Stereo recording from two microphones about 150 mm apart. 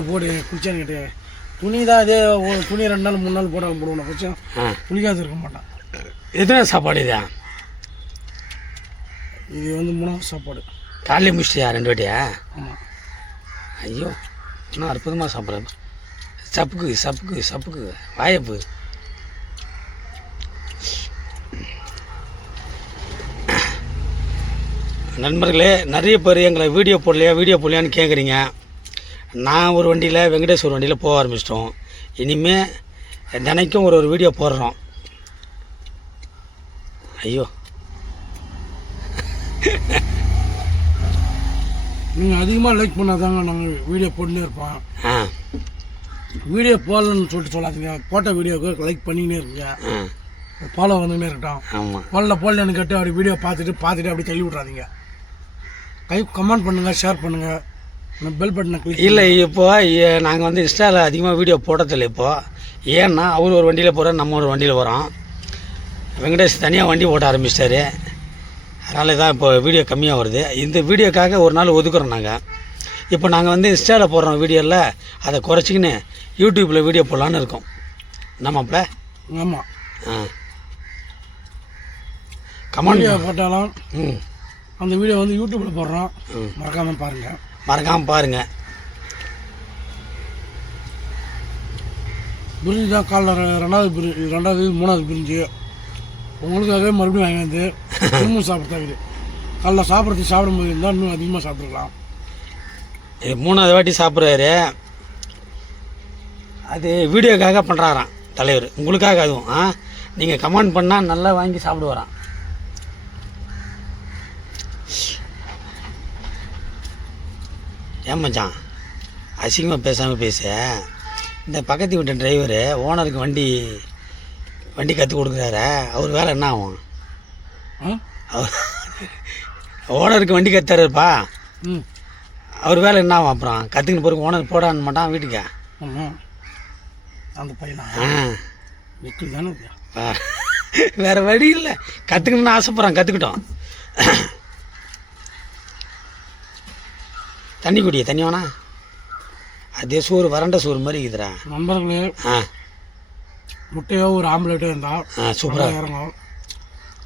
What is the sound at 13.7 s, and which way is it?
Speech, 10° left (ahead or behind).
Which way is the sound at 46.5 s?
40° left (ahead or behind).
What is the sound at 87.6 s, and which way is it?
A man's voice, 10° left (ahead or behind).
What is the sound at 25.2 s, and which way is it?
A man's voice, 5° left (ahead or behind).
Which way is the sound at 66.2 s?
5° left (ahead or behind).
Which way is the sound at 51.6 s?
15° left (ahead or behind).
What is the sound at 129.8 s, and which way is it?
A man's voice, 10° left (ahead or behind).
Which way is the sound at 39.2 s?
10° left (ahead or behind).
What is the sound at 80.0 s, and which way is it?
A man's voice, 10° left (ahead or behind).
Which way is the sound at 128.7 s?
20° left (ahead or behind).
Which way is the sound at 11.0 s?
15° left (ahead or behind).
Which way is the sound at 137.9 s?
10° left (ahead or behind).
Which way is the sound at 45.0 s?
10° left (ahead or behind).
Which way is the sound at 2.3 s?
10° left (ahead or behind).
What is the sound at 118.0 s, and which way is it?
A man's voice, 10° left (ahead or behind).